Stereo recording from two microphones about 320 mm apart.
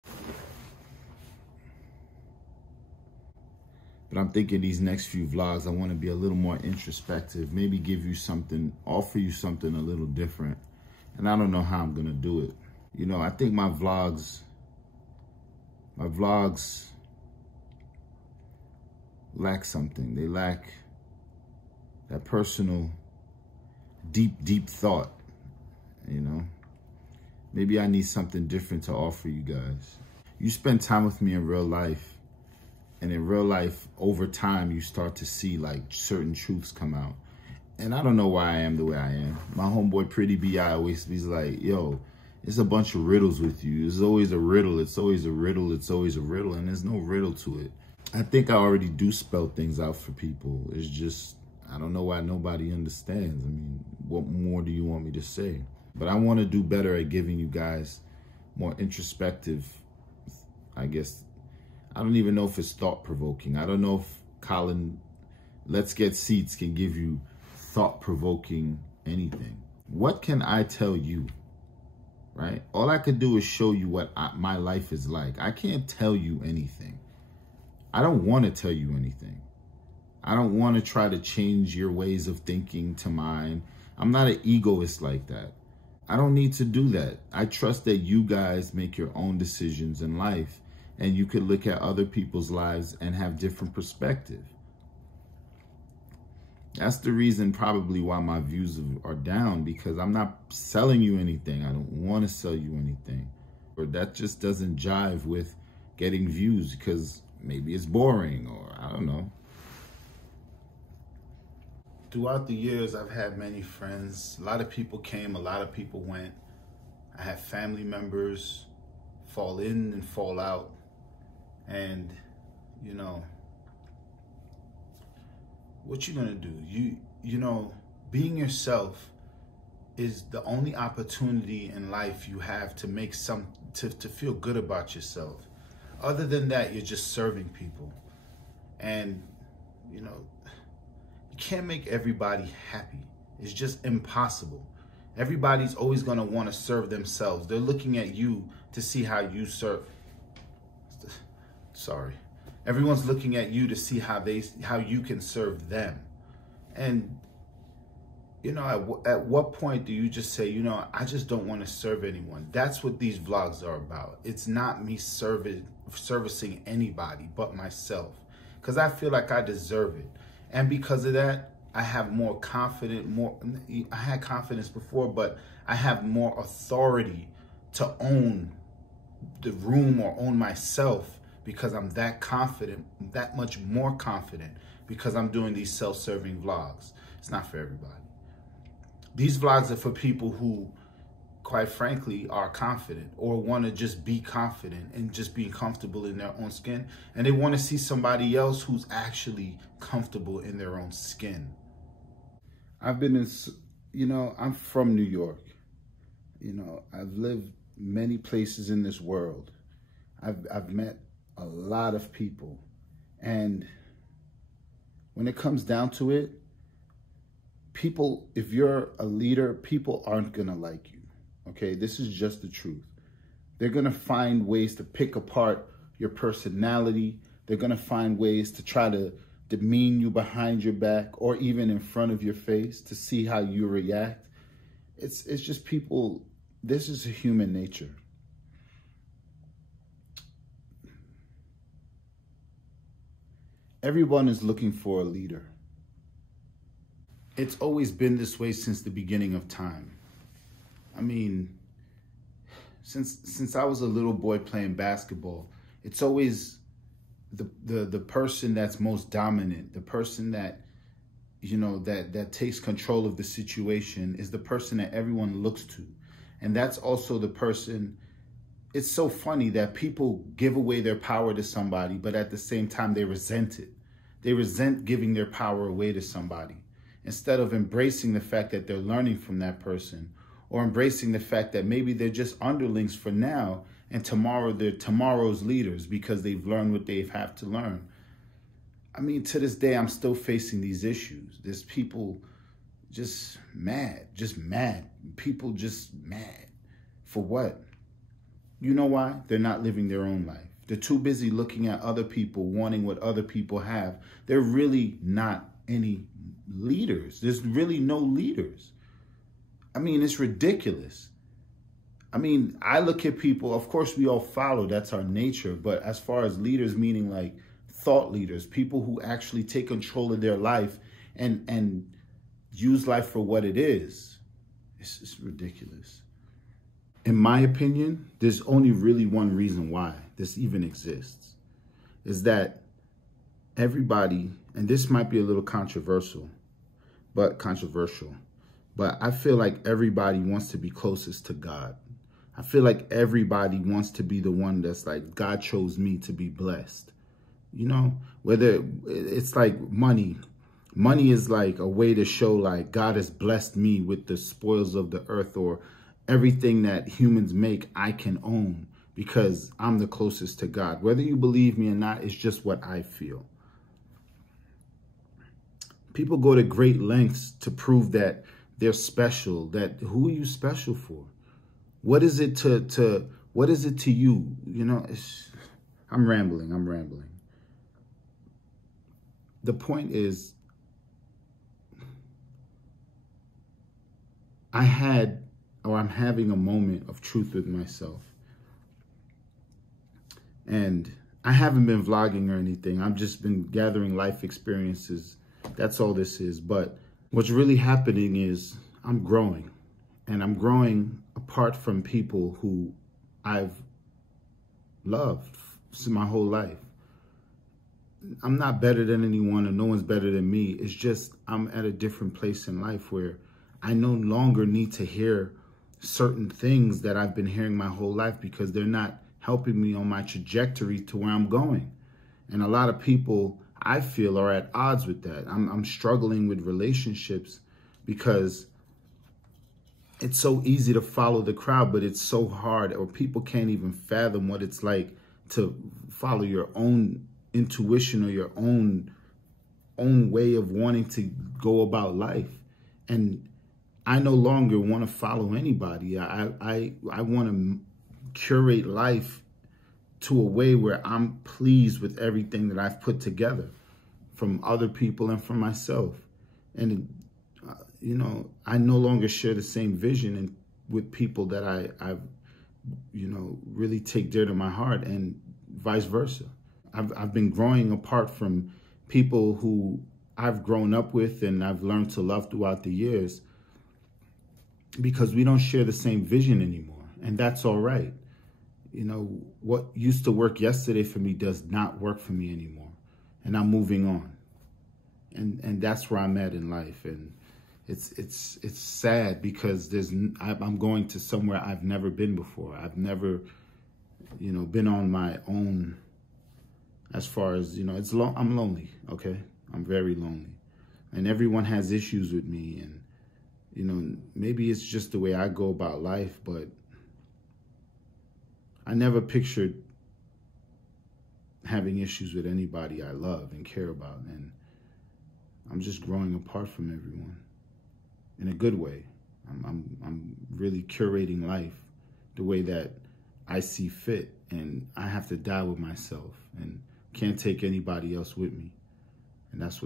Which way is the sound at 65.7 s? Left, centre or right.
Right.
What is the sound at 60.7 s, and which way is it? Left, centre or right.
Speech, right.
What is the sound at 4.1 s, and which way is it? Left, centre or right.
Speech, right.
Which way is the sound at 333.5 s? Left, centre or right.
Centre.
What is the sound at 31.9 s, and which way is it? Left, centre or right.
Speech, right.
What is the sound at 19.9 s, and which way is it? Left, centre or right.
Speech, right.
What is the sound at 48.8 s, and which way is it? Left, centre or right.
Speech, right.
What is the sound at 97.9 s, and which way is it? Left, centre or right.
Speech, right.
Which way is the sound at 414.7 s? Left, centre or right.
Centre.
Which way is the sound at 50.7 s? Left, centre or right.
Right.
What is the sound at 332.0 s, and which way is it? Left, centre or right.
Speech, centre.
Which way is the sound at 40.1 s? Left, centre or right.
Right.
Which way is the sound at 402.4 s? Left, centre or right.
Right.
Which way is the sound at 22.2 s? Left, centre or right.
Right.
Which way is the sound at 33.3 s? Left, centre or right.
Right.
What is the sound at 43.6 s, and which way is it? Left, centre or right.
Speech, right.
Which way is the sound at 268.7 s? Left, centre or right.
Centre.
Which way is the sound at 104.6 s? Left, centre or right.
Right.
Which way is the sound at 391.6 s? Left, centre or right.
Centre.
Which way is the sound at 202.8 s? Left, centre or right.
Centre.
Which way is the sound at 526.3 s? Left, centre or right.
Centre.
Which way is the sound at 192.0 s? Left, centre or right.
Centre.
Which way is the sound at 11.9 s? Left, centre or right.
Right.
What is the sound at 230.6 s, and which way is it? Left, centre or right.
Speech, centre.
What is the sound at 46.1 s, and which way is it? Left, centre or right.
Speech, right.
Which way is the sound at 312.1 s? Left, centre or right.
Centre.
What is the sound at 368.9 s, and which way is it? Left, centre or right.
Speech, centre.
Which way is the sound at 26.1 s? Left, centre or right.
Right.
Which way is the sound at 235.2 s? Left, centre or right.
Centre.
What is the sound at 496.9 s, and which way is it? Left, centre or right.
Speech, centre.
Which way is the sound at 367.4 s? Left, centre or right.
Centre.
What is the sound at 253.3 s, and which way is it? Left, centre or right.
Speech, centre.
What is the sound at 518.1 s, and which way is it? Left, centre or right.
Speech, centre.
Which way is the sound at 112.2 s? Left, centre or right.
Centre.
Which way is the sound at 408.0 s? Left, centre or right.
Centre.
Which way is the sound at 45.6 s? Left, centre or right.
Centre.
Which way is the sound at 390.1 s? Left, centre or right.
Centre.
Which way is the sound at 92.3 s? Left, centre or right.
Centre.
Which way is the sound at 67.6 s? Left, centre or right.
Centre.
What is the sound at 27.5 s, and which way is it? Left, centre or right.
Speech, right.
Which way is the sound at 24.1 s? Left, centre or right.
Right.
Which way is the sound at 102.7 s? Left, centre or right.
Right.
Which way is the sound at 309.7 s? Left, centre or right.
Centre.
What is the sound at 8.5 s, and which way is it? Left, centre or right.
Speech, right.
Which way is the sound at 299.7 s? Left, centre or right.
Centre.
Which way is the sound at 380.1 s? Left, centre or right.
Right.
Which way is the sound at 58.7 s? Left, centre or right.
Right.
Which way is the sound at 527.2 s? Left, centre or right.
Centre.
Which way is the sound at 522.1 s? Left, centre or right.
Centre.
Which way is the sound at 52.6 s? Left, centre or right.
Right.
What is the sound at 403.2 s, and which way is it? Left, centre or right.
Speech, centre.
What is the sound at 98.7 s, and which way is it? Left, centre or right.
Speech, centre.